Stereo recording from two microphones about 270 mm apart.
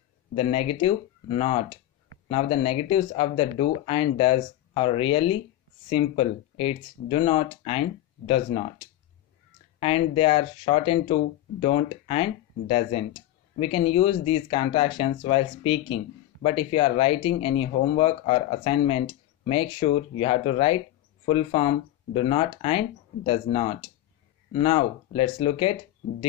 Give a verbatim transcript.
the negative not. Now the negatives of the do and does are really simple. It's do not and does not, and they are shortened to don't and doesn't. We can use these contractions while speaking, but if you are writing any homework or assignment, make sure you have to write full form do not and does not. Now let's look at did.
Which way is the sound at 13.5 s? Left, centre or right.
Centre.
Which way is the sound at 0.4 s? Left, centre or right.
Left.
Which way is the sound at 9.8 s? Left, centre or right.
Left.